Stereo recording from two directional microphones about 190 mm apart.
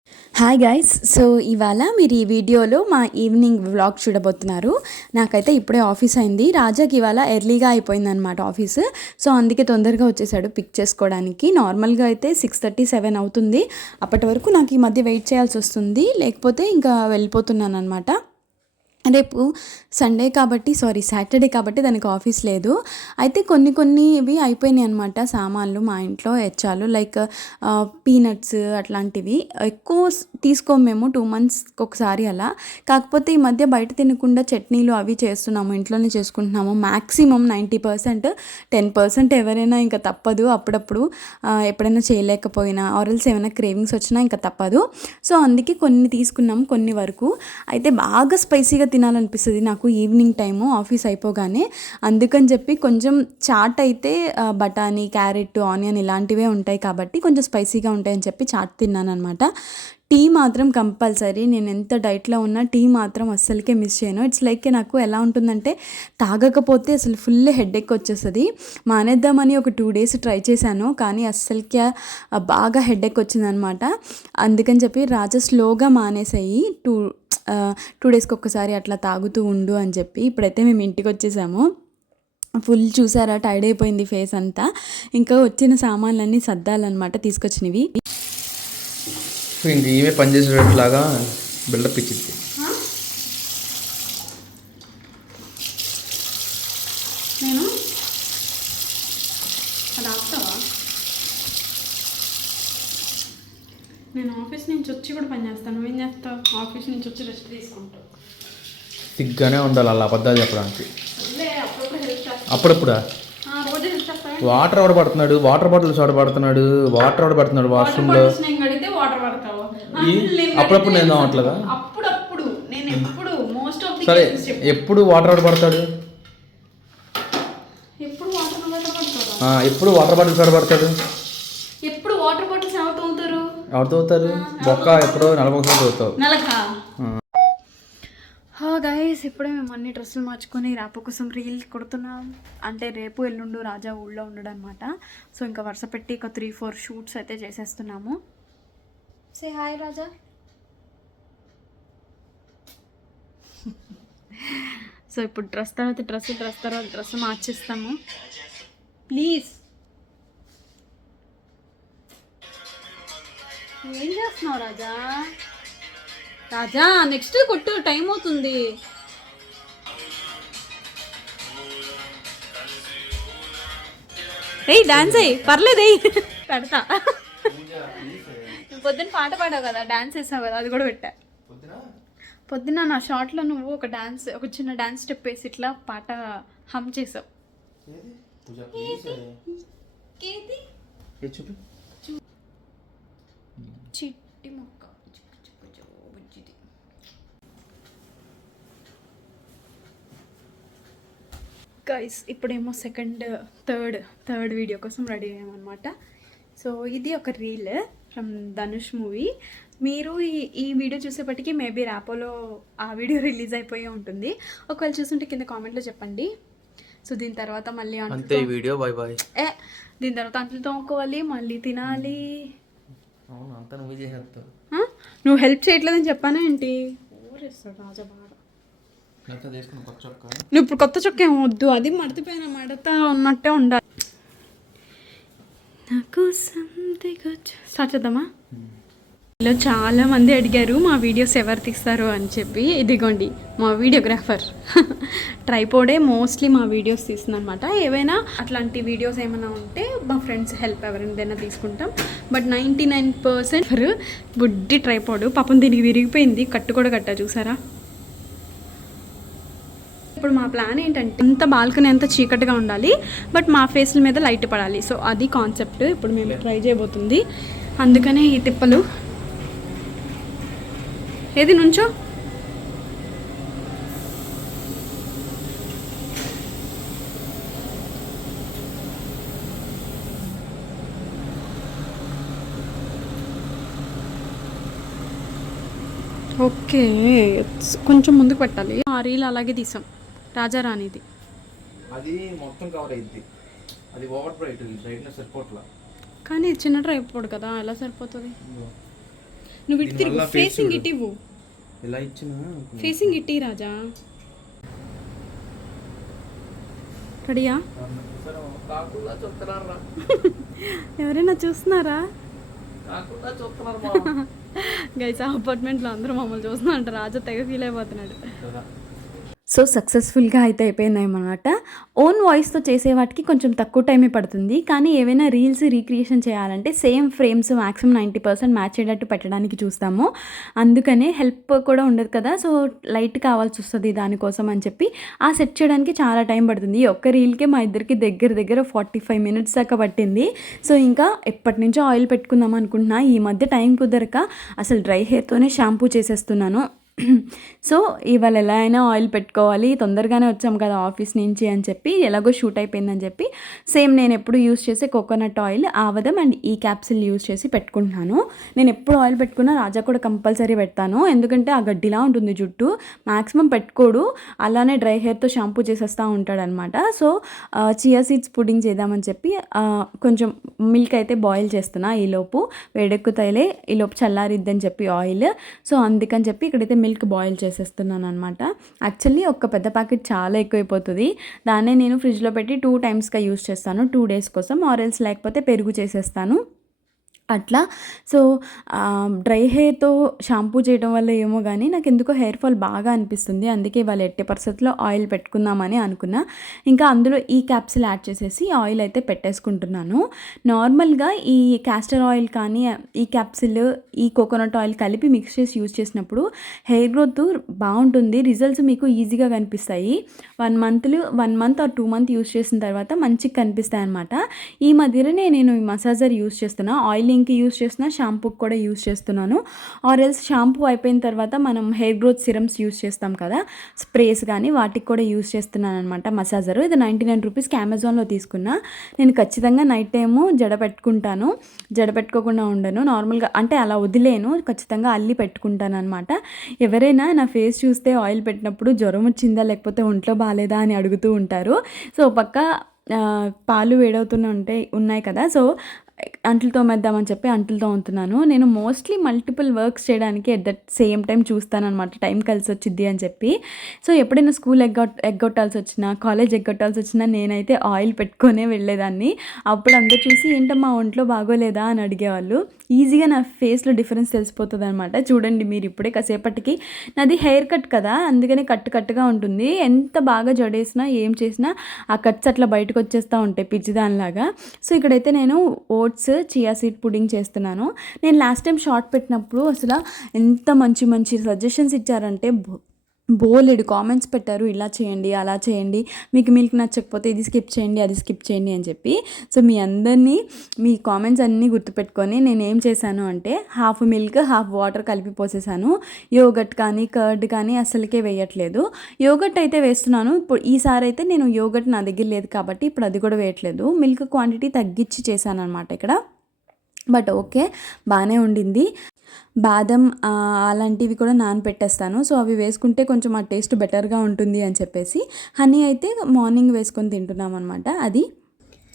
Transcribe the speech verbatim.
Hi guys, so ఇవాళ మీరు ఈ వీడియోలో మా ఈవినింగ్ వ్లాగ్ చూడబోతున్నారు. నాకైతే ఇప్పుడే ఆఫీస్ అయింది. రాజాకి ఇవాళ ఎర్లీగా అయిపోయిందనమాట ఆఫీస్. సో అందుకే తొందరగా వచ్చేసాడు పిక్ చేసుకోవడానికి. నార్మల్గా అయితే సిక్స్ థర్టీ సెవెన్ అవుతుంది. అప్పటి వరకు నాకు ఈ మధ్య వెయిట్ చేయాల్సి వస్తుంది, లేకపోతే ఇంకా వెళ్ళిపోతున్నాను అనమాట. రేపు సండే కాబట్టి సారీ సాటర్డే కాబట్టి దానికి ఆఫీస్ లేదు. అయితే కొన్ని కొన్ని ఇవి అయిపోయినాయి అనమాట సామాన్లు మా ఇంట్లో హెచ్చాలు, లైక్ పీనట్స్ అట్లాంటివి. ఎక్కువ తీసుకోము మేము, టూ మంత్స్కి ఒకసారి అలా. కాకపోతే ఈ మధ్య బయట తినకుండా చట్నీలు అవి చేస్తున్నాము, ఇంట్లోనే చేసుకుంటున్నాము. Maximum ninety percent ten percent ఎవరైనా ఇంకా తప్పదు, అప్పుడప్పుడు ఎప్పుడైనా చేయలేకపోయినా ఆరల్స్ ఏమైనా క్రేవింగ్స్ వచ్చినా ఇంకా తప్పదు. సో అందుకే కొన్ని తీసుకున్నాము, కొన్ని వరకు. అయితే బాగా స్పైసీగా తినాలనిపిస్తుంది నాకు ఈవినింగ్ టైము ఆఫీస్ అయిపోగానే. అందుకని చెప్పి కొంచెం చాట్ అయితే బఠానీ, క్యారెట్, ఆనియన్ ఇలాంటివే ఉంటాయి కాబట్టి కొంచెం స్పైసీగా ఉంటాయని చెప్పి చాట్ తిన్నాను అనమాట. టీ మాత్రం కంపల్సరీ. నేను ఎంత డైట్లో ఉన్నా టీ మాత్రం అస్సలకే మిస్ చేయను. ఇట్స్ లైక్ నాకు ఎలా ఉంటుందంటే తాగకపోతే అసలు ఫుల్ హెడేక్ వచ్చేస్తుంది. మానేద్దామని ఒక టూ డేస్ ట్రై చేశాను, కానీ అస్సలకే బాగా హెడేక్ వచ్చిందనమాట. అందుకని చెప్పి రాజా స్లోగా మానేసాయి, టూ టూ డేస్కి ఒక్కసారి అట్లా తాగుతూ ఉండు అని చెప్పి. ఇప్పుడైతే మేము ఇంటికి వచ్చేసాము. ఫుల్ చూసారా, టైర్డ్ అయిపోయింది ఫేస్ అంతా. ఇంకా వచ్చిన సామాన్లన్నీ సర్దాలన్నమాట తీసుకొచ్చినవి. ఇంక ఈమె పనిచేసేటట్లాగా బిల్డప్ ఇచ్చింది. నేను అది ఆపుతావా? నేను ఆఫీస్ నుంచి వచ్చి కూడా పని చేస్తాను. నువ్వేం చేస్తావు? ఆఫీస్ నుంచి వచ్చి రెస్ట్ తీసుకుంటావు. సిగ్గానే ఉండాలి అలా అబద్ధాలు చెప్పడానికి. అప్పుడప్పుడా వాటర్ ఎవడ పడుతున్నాడు, వాటర్ బాటిల్ చోట పడుతున్నాడు, వాటర్ ఎవడ పడుతున్నాడు వాష్రూమ్లో. అప్పుడప్పుడు నేను అట్లా అప్పుడప్పుడు నేను ఎప్పుడు మోస్ట్ ఆఫ్ ది సరే ఎప్పుడు వాటర్ ఎవడ పడతాడు, ఎప్పుడు వాటర్ పడతాడు, ఎప్పుడు వాటర్ బాటిల్ చోట పడతాడు, ఎప్పుడు వాటర్ బాటిల్స్ ఎవరు తోలుతారు ఎవరు తోలుతారు బొక్క ఎప్పుడో నలభై ఒకసారి తోలుతావు నలక. గైస్, ఇప్పుడే మేము అన్ని డ్రెస్సులు మార్చుకొని రేపు కోసం రీల్ కొడుతున్నాం. అంటే రేపు ఎల్లుండు రాజా ఊళ్ళో ఉండడనమాట. సో ఇంకా వరుస పెట్టి ఒక త్రీ ఫోర్ షూట్స్ అయితే చేసేస్తున్నాము. సే హాయ్ రాజా. సో ఇప్పుడు డ్రెస్ తర్వాత డ్రెస్ డ్రెస్ తర్వాత డ్రెస్ మార్చేస్తాము. ప్లీజ్ ఏం చేస్తున్నావు రాజా? రాజా నెక్స్ట్ కొట్టు, టైం అవుతుంది. ఏయ్ డాన్స్ అయ్యి పర్లేదు, అయ్యి పెడతా. పొద్దున్న పాట పాడావు కదా, డాన్స్ వేసావు కదా, అది కూడా పెట్టా. పొద్దున్న నా షార్ట్లో నువ్వు ఒక డాన్స్ ఒక చిన్న డాన్స్ స్టెప్ వేసి ఇట్లా పాట హమ్ చేసావు. చిట్టి మొక్క గైస్, ఇప్పుడేమో సెకండ్ థర్డ్ థర్డ్ వీడియో కోసం రెడీ అయ్యామన్నమాట. సో ఇది ఒక రీల్ ఫ్రమ్ ధనుష్ మూవీ. మీరు ఈ ఈ వీడియో చూసేపటికి మేబీ ర్యాపోలో ఆ వీడియో రిలీజ్ అయిపోయి ఉంటుంది. ఒకవేళ చూస్తుంటే కింద కామెంట్లో చెప్పండి. సో దీని తర్వాత మళ్ళీ అంతే వీడియో బై బై. ఏ దీని తర్వాత అంట్లు తోముకోవాలి, మళ్ళీ తినాలి. నువ్వు హెల్ప్ చేయట్లేదని చెప్పానా ఏంటి? ఊరేస్తాడు రాజా బాగా. నువ్వు ఇప్పుడు కొత్త చొక్కా ఏమో వద్దు, అది మడతపోయిన మడత ఉన్నట్టే ఉండాలి. నాకు స్టార్ట్ చేద్దామా? ఇలా చాలా మంది అడిగారు మా వీడియోస్ ఎవరు తీస్తారు అని చెప్పి. ఇదిగోండి మా వీడియోగ్రాఫర్. ట్రైపోడే మోస్ట్లీ మా వీడియోస్ తీస్తుంది అనమాట. ఏవైనా అట్లాంటి వీడియోస్ ఏమైనా ఉంటే మా ఫ్రెండ్స్ హెల్ప్ ఎవరైనా తీసుకుంటాం. బట్ నైంటీ నైన్ పర్సెంట్ బుడ్డి ట్రైపోడు. పాపం దీనికి విరిగిపోయింది, కట్టు కూడా కట్టా చూసారా. ఇప్పుడు మా ప్లాన్ ఏంటంటే అంత బాల్కనీ అంతా చీకటిగా ఉండాలి, బట్ మా ఫేస్ల మీద లైట్ పడాలి. సో అది కాన్సెప్ట్ ఇప్పుడు మేము ట్రై చేయబోతుంది. అందుకనే ఈ తిప్పలు. ఏది నుంచో ఓకే, కొంచెం ముందుకు పెట్టాలి. ఆ రీల్ అలాగే తీసాం, రాజారాణిది. అది మొత్తం కవర్ అయింది, అది ఓవర్ బ్రైట్, బ్రైట్నెస్ సరిపోట్లా. కానీ చిన్న ట్రైపోడ్ కదా, ఎలా సరిపోతుంది? నువ్వు ఇటు తిరుగు, ఫేసింగ్ ఇటు ఇవ్వు. ఎలా ఇచ్చినా ఫేసింగ్ ఇట్టి రాజా. రెడీయా? ఎవరైనా చూస్తున్నారా? గైస్ అపార్ట్మెంట్లో అందరూ మమ్మల్ని చూస్తున్నా, రాజా తెగ ఫీల్ అయిపోతున్నాడు. సో సక్సెస్ఫుల్గా అయితే అయిపోయింది అన్నమాట. ఓన్ వాయిస్తో చేసే వాటికి కొంచెం తక్కువ టైమే పడుతుంది, కానీ ఏవైనా రీల్స్ రీక్రియేషన్ చేయాలంటే same frames maximum ninety percent match అయ్యేటట్టు పెట్టడానికి చూస్తాము. అందుకనే హెల్ప్ కూడా ఉండదు కదా, సో లైట్ కావాల్సి వస్తుంది దానికోసం అని చెప్పి ఆ సెట్ చేయడానికి చాలా టైం పడుతుంది. ఒక్క రీల్కే మా ఇద్దరికి దగ్గర దగ్గర ఫార్టీ ఫైవ్ మినిట్స్ దాకా పట్టింది. సో ఇంకా ఎప్పటి నుంచో ఆయిల్ పెట్టుకుందాం అనుకుంటున్నా, ఈ మధ్య టైం కుదరక అసలు డ్రై హెయిర్తోనే షాంపూ చేసేస్తున్నాను. సో ఇవాళ ఎలా అయినా ఆయిల్ పెట్టుకోవాలి, తొందరగానే వచ్చాం కదా ఆఫీస్ నుంచి అని చెప్పి, ఎలాగో షూట్ అయిపోయిందని చెప్పి సేమ్ నేను ఎప్పుడు యూస్ చేసే కోకోనట్ ఆయిల్, ఆవదం అండ్ ఈ క్యాప్సిల్ యూస్ చేసి పెట్టుకుంటున్నాను. నేను ఎప్పుడు ఆయిల్ పెట్టుకున్నా రాజా కూడా కంపల్సరీ పెడతాను, ఎందుకంటే ఆ గడ్డిలా ఉంటుంది జుట్టు, మ్యాక్సిమం పెట్టుకోడు, అలానే డ్రై హెయిర్తో షాంపూ చేసేస్తూ ఉంటాడనమాట. సో చియా సీడ్స్ పుడ్డింగ్ చేద్దామని చెప్పి కొంచెం మిల్క్ అయితే బాయిల్ చేస్తున్నా, ఈలోపు వేడెక్కుతాయిలే, ఈలోపు చల్లారిద్దని చెప్పి ఆయిల్. సో అందుకని చెప్పి ఇక్కడైతే మిల్క్ బాయిల్ చేసేస్తున్నాను అనమాట. యాక్చువల్లీ ఒక పెద్ద ప్యాకెట్ చాలా ఎక్కువైపోతుంది, దాన్నే నేను ఫ్రిడ్జ్లో పెట్టి టూ టైమ్స్గా యూస్ చేస్తాను, టూ డేస్ కోసం, ఆరెల్స్ లేకపోతే పెరుగు చేసేస్తాను అట్లా. సో డ్రై హెయిర్తో షాంపూ చేయడం వల్ల ఏమో కానీ నాకు ఎందుకో హెయిర్ ఫాల్ బాగా అనిపిస్తుంది, అందుకే ఇవాళ ఎట్టి పరిస్థితుల్లో ఆయిల్ పెట్టుకుందామని అనుకున్నా. ఇంకా అందులో ఈ క్యాప్సిల్ యాడ్ చేసేసి ఆయిల్ అయితే పెట్టేసుకుంటున్నాను. నార్మల్గా ఈ క్యాస్టర్ ఆయిల్ కానీ ఈ క్యాప్సిల్ ఈ కోకోనట్ ఆయిల్ కలిపి మిక్స్ చేసి యూజ్ చేసినప్పుడు హెయిర్ గ్రోత్ బాగుంటుంది, రిజల్ట్స్ మీకు ఈజీగా కనిపిస్తాయి. One మంత్లు one month or two month use చేసిన తర్వాత మంచిగా కనిపిస్తాయి అనమాట. ఈ మధ్యలోనే నేను ఈ మసాజర్ యూజ్ చేస్తున్నా, ఆయిల్ ఇంకి యూస్ చేస్తున్నా, షాంపూకి కూడా యూస్ చేస్తున్నాను. ఆర్ ఎల్స్ షాంపూ అయిపోయిన తర్వాత మనం హెయిర్ గ్రోత్ సిరమ్స్ యూస్ చేస్తాం కదా, స్ప్రేస్ కానీ వాటికి కూడా యూస్ చేస్తున్నాను అనమాట మసాజరు. ఇది నైంటీ నైన్ రూపీస్కి అమెజాన్లో తీసుకున్నా. నేను ఖచ్చితంగా నైట్ టైము జడ పెట్టుకుంటాను, జడ పెట్టుకోకుండా ఉండను, నార్మల్గా అంటే అలా వదిలేను, ఖచ్చితంగా అల్లి పెట్టుకుంటాను అనమాట. ఎవరైనా నా ఫేస్ చూస్తే ఆయిల్ పెట్టినప్పుడు జ్వరం వచ్చిందా లేకపోతే ఒంట్లో బాగాలేదా అని అడుగుతూ ఉంటారు. సో పక్క పాలు వేడవుతూనే ఉంటాయి ఉన్నాయి కదా, సో అంట్లు తోమేద్దామని చెప్పి అంట్లు తోముతున్నాను. నేను మోస్ట్లీ మల్టిపుల్ వర్క్స్ చేయడానికి ఎట్ దట్ సేమ్ టైం చూస్తాను అనమాట, టైం కలిసి వచ్చింది అని చెప్పి. సో ఎప్పుడైనా స్కూల్ ఎగ్గొట్ ఎగ్గొట్టాల్సి వచ్చినా, కాలేజ్ ఎగ్గొట్టాల్సి వచ్చినా నేనైతే ఆయిల్ పెట్టుకొనే వెళ్ళేదాన్ని. అప్పుడు అందరూ చూసి ఏంటమ్మా ఒంట్లో బాగోలేదా అని అడిగేవాళ్ళు. ఈజీగా నా ఫేస్లో డిఫరెన్స్ తెలిసిపోతుంది అనమాట. చూడండి మీరు ఇప్పుడే కాసేపటికి, నాది హెయిర్ కట్ కదా అందుకని కట్ కట్గా ఉంటుంది, ఎంత బాగా జడేసినా ఏం చేసినా ఆ కట్స్ అట్లా బయటకు వచ్చేస్తూ ఉంటాయి పిచ్చిదానిలాగా. సో ఇక్కడైతే నేను ఓట్స్ చియా సీడ్ పుడింగ్ చేస్తున్నాను. నేను లాస్ట్ టైం షార్ట్ పెట్టినప్పుడు అసలు ఎంత మంచి మంచి సజెషన్స్ ఇచ్చారంటే, బోలెడు కామెంట్స్ పెట్టారు, ఇలా చేయండి అలా చేయండి, మీకు మిల్క్ నచ్చకపోతే ఇది స్కిప్ చేయండి అది స్కిప్ చేయండి అని చెప్పి. సో మీ అందరినీ మీ కామెంట్స్ అన్నీ గుర్తుపెట్టుకొని నేను ఏం చేశాను అంటే హాఫ్ మిల్క్ హాఫ్ వాటర్ కలిపి పోసేసాను. యోగట్ కానీ కర్డ్ కానీ అసలుకే వేయట్లేదు. యోగట్ అయితే వేస్తున్నాను, ఇప్పుడు ఈసారి అయితే నేను యోగట్ నా దగ్గర లేదు కాబట్టి ఇప్పుడు అది కూడా వేయట్లేదు. మిల్క్ క్వాంటిటీ తగ్గించి చేశాను అనమాట ఇక్కడ. బట్ ఓకే బాగానే ఉండింది. బాదం అలాంటివి కూడా నానపెట్టేస్తాను, సో అవి వేసుకుంటే కొంచెం ఆ టేస్ట్ బెటర్గా ఉంటుంది అని చెప్పేసి. హనీ అయితే మార్నింగ్ వేసుకొని తింటున్నాం అనమాట. అది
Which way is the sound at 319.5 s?
25° right (ahead or behind).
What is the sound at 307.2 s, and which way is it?
A woman's voice, 20° right (ahead or behind).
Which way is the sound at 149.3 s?
20° right (ahead or behind).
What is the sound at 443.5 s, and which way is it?
A woman's voice, 20° right (ahead or behind).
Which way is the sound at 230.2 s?
Centre (ahead or behind).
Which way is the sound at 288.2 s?
15° left (ahead or behind).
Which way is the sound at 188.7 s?
Centre (ahead or behind).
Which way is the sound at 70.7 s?
15° right (ahead or behind).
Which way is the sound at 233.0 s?
20° left (ahead or behind).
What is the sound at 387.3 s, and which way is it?
A woman's voice, 20° right (ahead or behind).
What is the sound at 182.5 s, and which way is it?
A woman's voice, 15° left (ahead or behind).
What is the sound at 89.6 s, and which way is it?
Speech, 10° right (ahead or behind).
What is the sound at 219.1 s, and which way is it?
Speech, 20° left (ahead or behind).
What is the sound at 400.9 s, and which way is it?
A woman's voice, 10° right (ahead or behind).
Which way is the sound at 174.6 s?
5° left (ahead or behind).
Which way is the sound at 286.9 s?
35° left (ahead or behind).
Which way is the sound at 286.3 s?
15° left (ahead or behind).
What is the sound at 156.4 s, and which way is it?
A woman's voice, 10° right (ahead or behind).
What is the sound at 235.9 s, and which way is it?
Speech, 5° left (ahead or behind).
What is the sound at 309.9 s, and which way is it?
A woman's voice, 10° right (ahead or behind).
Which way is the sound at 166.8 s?
25° left (ahead or behind).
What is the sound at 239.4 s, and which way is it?
Speech, 5° left (ahead or behind).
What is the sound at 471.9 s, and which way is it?
A woman's voice, 10° right (ahead or behind).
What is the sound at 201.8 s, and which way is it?
A woman's voice, centre (ahead or behind).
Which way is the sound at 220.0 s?
5° left (ahead or behind).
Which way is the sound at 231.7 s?
40° left (ahead or behind).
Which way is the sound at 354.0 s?
10° right (ahead or behind).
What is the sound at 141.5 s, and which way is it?
Speech, 10° left (ahead or behind).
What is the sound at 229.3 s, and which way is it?
Speech, 55° right (ahead or behind).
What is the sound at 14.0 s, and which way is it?
A woman's voice, 20° right (ahead or behind).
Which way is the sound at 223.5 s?
15° right (ahead or behind).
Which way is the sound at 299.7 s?
45° left (ahead or behind).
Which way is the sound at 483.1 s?
25° right (ahead or behind).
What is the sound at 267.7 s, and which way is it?
A woman's voice, 5° left (ahead or behind).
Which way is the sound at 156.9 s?
5° left (ahead or behind).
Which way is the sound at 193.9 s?
20° left (ahead or behind).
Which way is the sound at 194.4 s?
45° left (ahead or behind).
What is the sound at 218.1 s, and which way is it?
Speech, centre (ahead or behind).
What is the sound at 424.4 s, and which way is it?
A woman's voice, 10° right (ahead or behind).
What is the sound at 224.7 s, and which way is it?
A woman's voice, 10° left (ahead or behind).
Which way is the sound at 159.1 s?
10° left (ahead or behind).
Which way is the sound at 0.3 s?
15° right (ahead or behind).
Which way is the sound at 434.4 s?
15° right (ahead or behind).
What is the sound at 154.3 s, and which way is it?
A woman's voice, 15° left (ahead or behind).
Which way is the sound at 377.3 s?
25° right (ahead or behind).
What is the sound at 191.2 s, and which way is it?
A woman's voice, centre (ahead or behind).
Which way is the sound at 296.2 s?
15° left (ahead or behind).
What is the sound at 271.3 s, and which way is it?
A woman's voice, 10° left (ahead or behind).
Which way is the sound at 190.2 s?
25° right (ahead or behind).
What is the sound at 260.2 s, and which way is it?
A woman's voice, 10° left (ahead or behind).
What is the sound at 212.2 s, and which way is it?
A woman's voice, 10° left (ahead or behind).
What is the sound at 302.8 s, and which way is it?
A woman's voice, 50° left (ahead or behind).